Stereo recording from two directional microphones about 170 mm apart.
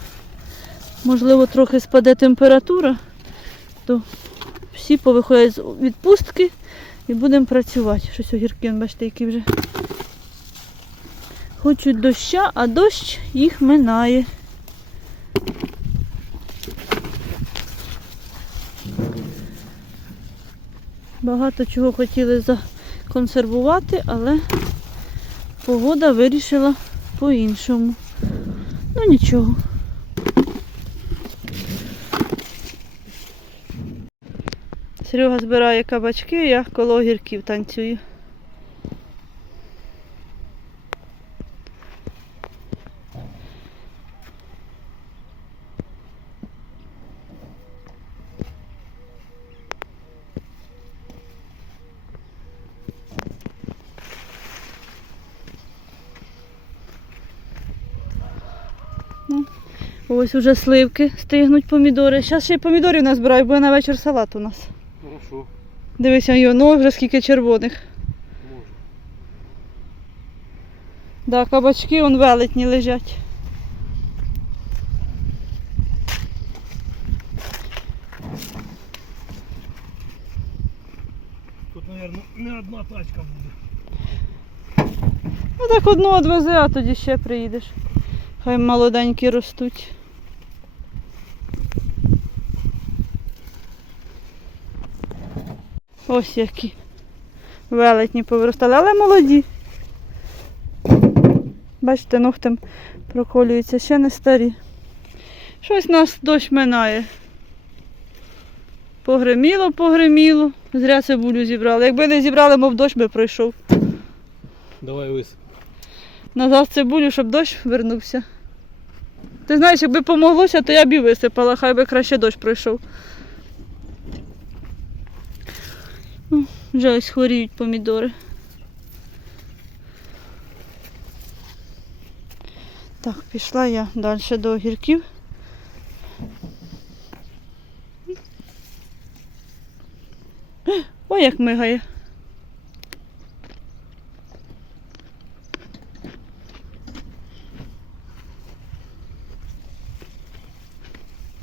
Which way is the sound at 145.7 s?
35° left (ahead or behind).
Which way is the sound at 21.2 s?
10° right (ahead or behind).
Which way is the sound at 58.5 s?
55° right (ahead or behind).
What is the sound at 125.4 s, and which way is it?
Speech, 10° right (ahead or behind).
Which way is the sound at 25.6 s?
5° left (ahead or behind).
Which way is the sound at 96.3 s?
5° right (ahead or behind).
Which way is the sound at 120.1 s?
Centre (ahead or behind).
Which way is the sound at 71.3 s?
25° right (ahead or behind).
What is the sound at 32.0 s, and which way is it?
Wood, 15° right (ahead or behind).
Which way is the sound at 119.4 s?
20° right (ahead or behind).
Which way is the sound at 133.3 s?
15° right (ahead or behind).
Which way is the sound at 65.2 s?
15° right (ahead or behind).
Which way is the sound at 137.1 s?
15° right (ahead or behind).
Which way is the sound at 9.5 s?
20° right (ahead or behind).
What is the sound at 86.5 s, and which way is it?
Speech, 25° right (ahead or behind).